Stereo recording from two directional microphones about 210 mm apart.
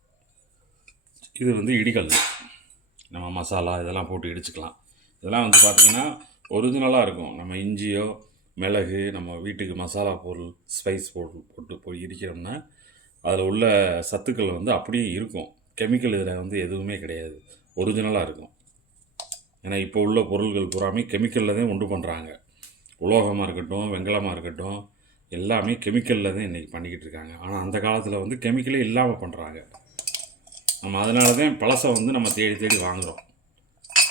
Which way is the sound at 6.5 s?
40° right (ahead or behind).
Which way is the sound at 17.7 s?
45° right (ahead or behind).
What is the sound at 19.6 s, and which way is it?
Speech, 50° right (ahead or behind).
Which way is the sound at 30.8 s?
45° right (ahead or behind).